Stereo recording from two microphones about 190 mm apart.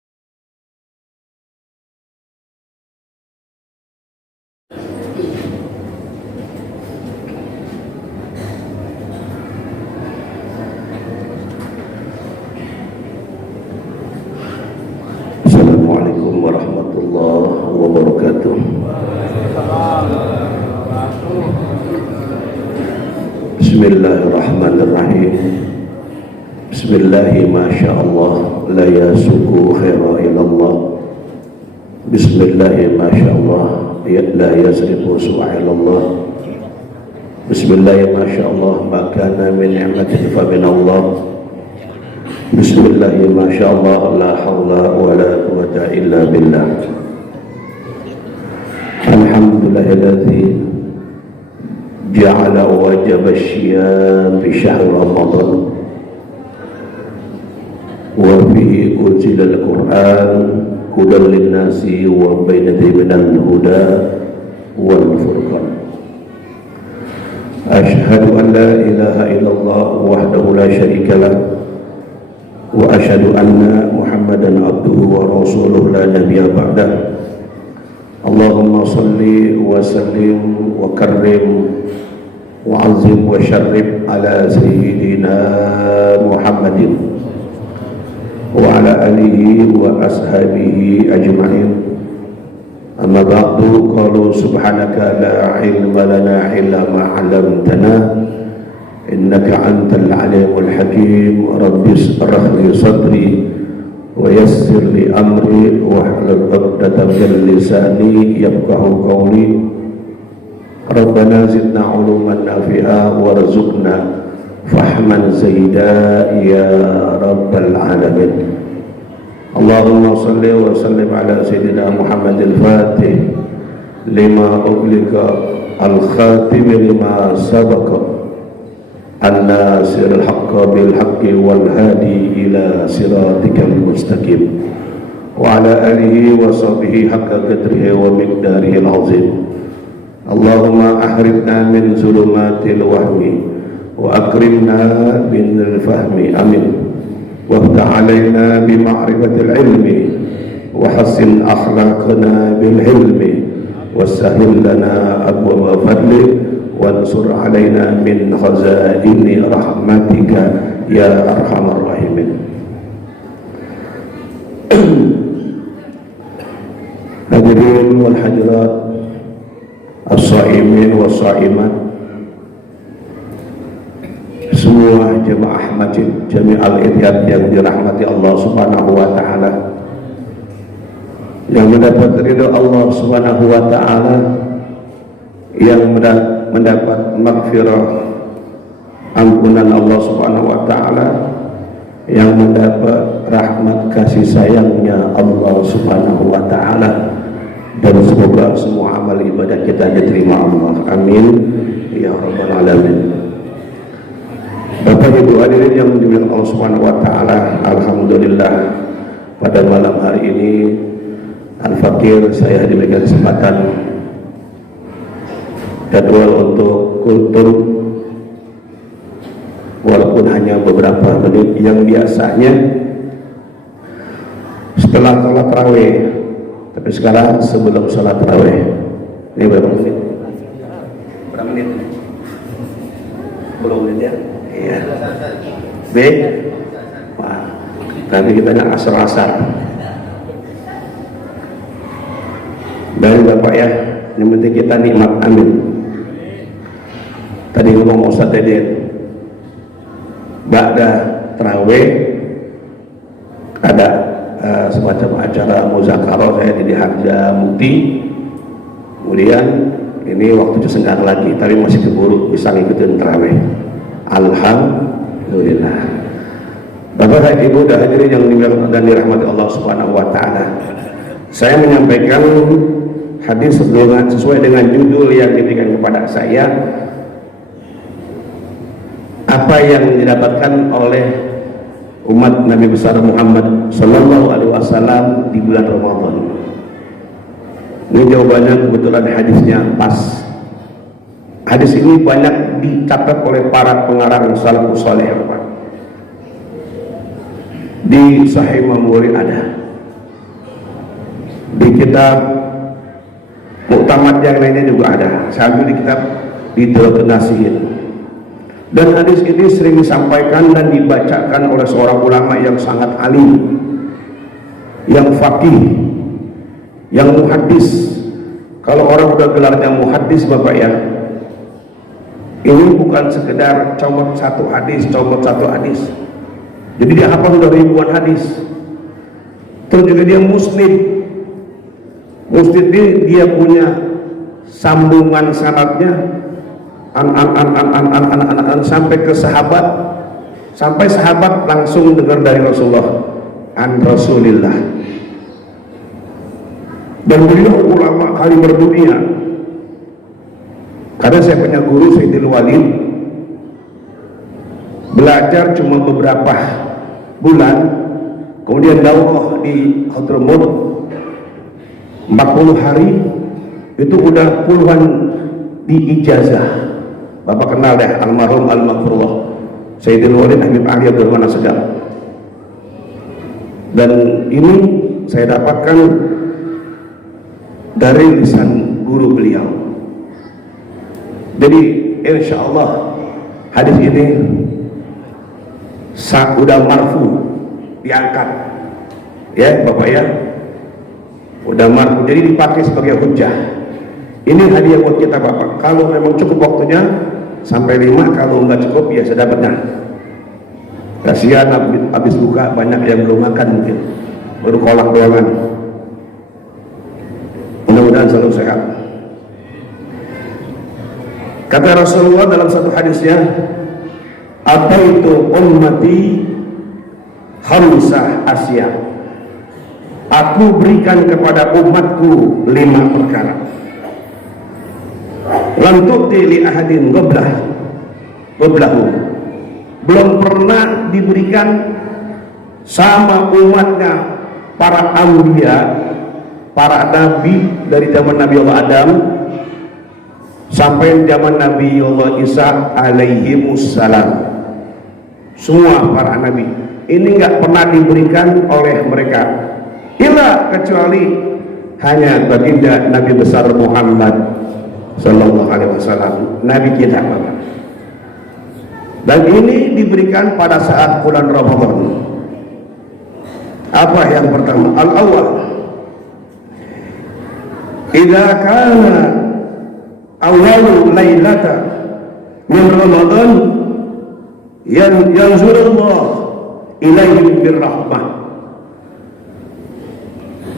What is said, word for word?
Assalamualaikum warahmatullahi wabarakatuh. Bismillahirrahmanirrahim. Bismillahi masyaallah la yasuku khaira ilallah. Bismillahi masyaallah la yasrifu su'a ilallah. Bismillahi masyaallah ma kana min ni'matin fa min Allah. Bismillahi masyaallah la hawla wa la quwwata illa billah. Alhamdulillahilladzi ja'ala wajib asyiyam fi syahr Ramadan wa fihi unzila al-Qur'an hudan lin-nasi wa bayyinatin minal huda wal furqan. Asyhadu an la ilaha illallah wahdahu la syarika lah wa asyhadu anna Muhammadan abduhu wa rasuluhu la nabiyya ba'dah. Allahumma salli wa sallim wa karrim wa azim wa syarrif ala sayyidina Muhammadin wa ala alihi wa ashabihi ajma'in. Amma ba'du, qalu subhanaka la ilma lana illa ma 'allamtana innaka antal alimul hakim. Rabbi ishrah li sadri wa yassir li amri wahlul 'uqdatam min lisani yafqahu qawli. Rabbana zidna 'uluman nafi'a warzuqna fahman zaida ya rabbal alamin. Allahumma salli wa sallim ala sayyidina Muhammadil Fatih lima ughliqa al-khatim lima sabaqa an-nasiril haqqi bil haqqi wal hadi ila siratikal mustaqim wa ala alihi wa sahbihi haqqa qadrihi wa miqdarihil azim. Allahumma ahridna min zulumatil wahmi wa akrimna minal fahmi, amin. Waftah alaina bi ma'rifatil ilmi wa hassin akhlaqana bil hilmi wassahil lana abwaaba fadlik wansur alaina min khazaini rahmatika ya arhamar rahimin. Hadirin wal hadirat, as-saimin was saimat, semua jemaah masjid Jami'al Ittihad yang dirahmati Allah Subhanahu wa taala, yang mendapat ridha Allah Subhanahu wa taala, yang mendapat maghfirah ampunan Allah Subhanahu wa taala, yang mendapat rahmat kasih sayangnya Allah Subhanahu wa taala, dan semoga semua amal ibadah kita diterima Allah, amin ya rabbal alamin. Bapak Ibu hadirin yang dimuliakan Allah Subhanahu wa taala, alhamdulillah pada malam hari ini Al-Fakir saya diberikan kesempatan jadwal untuk kultum, walaupun hanya beberapa menit, yang biasanya setelah sholat tarawih, tapi sekarang sebelum sholat tarawih. Ini berapa menit? Berapa menit? sepuluh menit ya? Iya. B. Wah, nanti kita nak asar-asar. Dari Bapak ya, yang penting kita nikmat, amin. Tadi ngomong Ustaz Dedek, ba'da tarawih ada uh, semacam acara muzakarah saya di Harja Mukti, kemudian ini waktu itu senggang lagi tapi masih keburu bisa ngikutin tarawih. Alhamdulillah. Bapak Ibu dan hadirin yang dimuliakan dan dirahmati Allah Subhanahu wa taala. Saya menyampaikan hadis sesuai dengan judul yang diberikan kepada saya, apa yang didapatkan oleh umat Nabi besar Muhammad Sallallahu Alaihi Wasallam di bulan Ramadan. Ini jawabannya kebetulan hadisnya pas. Hadis ini banyak dicatat oleh para pengarang salafus saleh. Di Sahih Imam Bukhari ada, di kitab Muktamad yang lainnya juga ada. Saya ambil di kitab Bid'atun Nasihin. Dan hadis ini sering disampaikan dan dibacakan oleh seorang ulama yang sangat alim, yang faqih, yang muhaddis. Kalau orang udah gelarnya muhaddis Bapak ya, ini bukan sekedar comot satu hadis, comot satu hadis. Jadi dia hafal udah ribuan hadis. Terus juga dia musnid. Musnid ini dia punya sambungan sanadnya an an an an an an an an an sampai ke sahabat, sampai sahabat langsung dengar dari Rasulullah, an Rasulillah. Dan beliau ulama kali berdunia. Karena saya punya guru Sayyidil Walid, belajar cuma beberapa bulan, kemudian daurah di Hadramut empat puluh hari, itu udah puluhan di ijazah. Bapak kenal deh almarhum al-maghfurullah Sayyidil Walid Habib Ali Abdurrahman Asegaf. Dan ini saya dapatkan dari lisan guru beliau. Jadi insya Allah hadis ini udah marfu, diangkat ya Bapak ya, udah marfu, jadi dipakai sebagai hujjah. Ini hadiah buat kita Bapak. Kalau memang cukup waktunya sampai lima, kalau nggak cukup ya sedapatnya. Kasihan habis buka banyak yang belum makan mungkin, baru kolak doangan. Mudah-mudahan selalu sehat. Kata Rasulullah dalam satu hadisnya, ataitu ummati khamsah asya, aku berikan kepada umatku lima perkara. Lam tu'ti li ahadin qablah qablahu, belum pernah diberikan sama umatnya para anbiya, para nabi dari zaman Nabi Allah Adam sampai zaman Nabi Allah Isa alaihi wassalam. Semua para nabi ini nggak pernah diberikan oleh mereka illa kecuali hanya baginda Nabi besar Muhammad Sallallahu Alaihi Wasallam, Nabi kita Bapak. Dan ini diberikan pada saat bulan Ramadan. Apa yang pertama? Al-awwal, idza kana awwalu lailata min Ramadan yan yanzurullah ilaihi birrahmah.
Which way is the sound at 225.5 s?
45° left (ahead or behind).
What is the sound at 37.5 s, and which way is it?
A man's voice, 50° left (ahead or behind).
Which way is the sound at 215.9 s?
45° left (ahead or behind).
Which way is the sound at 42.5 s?
50° left (ahead or behind).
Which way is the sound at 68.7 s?
50° left (ahead or behind).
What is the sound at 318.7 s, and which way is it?
A man's voice, 50° left (ahead or behind).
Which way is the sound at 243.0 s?
45° left (ahead or behind).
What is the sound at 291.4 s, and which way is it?
A man's voice, 50° left (ahead or behind).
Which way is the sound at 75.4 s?
50° left (ahead or behind).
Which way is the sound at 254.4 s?
50° left (ahead or behind).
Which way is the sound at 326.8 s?
45° left (ahead or behind).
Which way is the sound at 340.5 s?
45° left (ahead or behind).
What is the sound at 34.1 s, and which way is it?
A man's voice, 50° left (ahead or behind).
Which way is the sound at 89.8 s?
45° left (ahead or behind).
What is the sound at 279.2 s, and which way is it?
A man's voice, 50° left (ahead or behind).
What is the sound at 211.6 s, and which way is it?
A man's voice, 50° left (ahead or behind).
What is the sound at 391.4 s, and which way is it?
A man's voice, 50° left (ahead or behind).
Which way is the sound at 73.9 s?
50° left (ahead or behind).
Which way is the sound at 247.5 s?
50° left (ahead or behind).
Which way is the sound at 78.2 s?
50° left (ahead or behind).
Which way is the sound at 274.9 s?
45° left (ahead or behind).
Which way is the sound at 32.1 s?
50° left (ahead or behind).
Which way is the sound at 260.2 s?
45° left (ahead or behind).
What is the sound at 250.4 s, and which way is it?
A man's voice, 50° left (ahead or behind).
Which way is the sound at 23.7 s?
45° left (ahead or behind).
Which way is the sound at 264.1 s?
50° left (ahead or behind).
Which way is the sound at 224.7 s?
50° left (ahead or behind).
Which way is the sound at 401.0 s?
45° left (ahead or behind).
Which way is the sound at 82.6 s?
45° left (ahead or behind).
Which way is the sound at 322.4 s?
50° left (ahead or behind).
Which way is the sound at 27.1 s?
45° left (ahead or behind).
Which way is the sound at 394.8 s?
50° left (ahead or behind).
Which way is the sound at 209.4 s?
50° left (ahead or behind).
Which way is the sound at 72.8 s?
50° left (ahead or behind).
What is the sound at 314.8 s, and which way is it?
A man's voice, 50° left (ahead or behind).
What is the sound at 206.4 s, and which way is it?
A man's voice, 50° left (ahead or behind).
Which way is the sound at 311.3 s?
50° left (ahead or behind).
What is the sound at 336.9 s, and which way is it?
A man's voice, 50° left (ahead or behind).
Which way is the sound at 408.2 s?
50° left (ahead or behind).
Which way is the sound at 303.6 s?
50° left (ahead or behind).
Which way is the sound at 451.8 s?
45° left (ahead or behind).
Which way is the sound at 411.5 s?
50° left (ahead or behind).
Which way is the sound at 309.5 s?
45° left (ahead or behind).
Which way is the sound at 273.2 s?
45° left (ahead or behind).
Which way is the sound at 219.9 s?
50° left (ahead or behind).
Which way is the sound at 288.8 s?
50° left (ahead or behind).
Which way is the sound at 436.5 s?
45° left (ahead or behind).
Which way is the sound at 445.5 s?
40° left (ahead or behind).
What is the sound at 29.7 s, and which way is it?
A man's voice, 50° left (ahead or behind).